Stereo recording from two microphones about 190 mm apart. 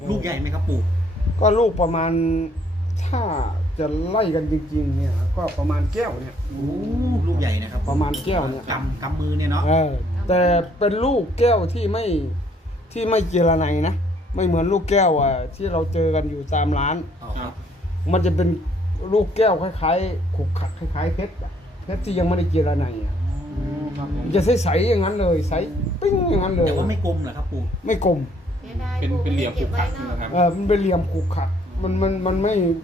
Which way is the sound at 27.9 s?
40° left (ahead or behind).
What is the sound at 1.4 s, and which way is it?
Speech, 35° left (ahead or behind).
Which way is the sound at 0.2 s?
15° right (ahead or behind).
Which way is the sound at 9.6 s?
35° left (ahead or behind).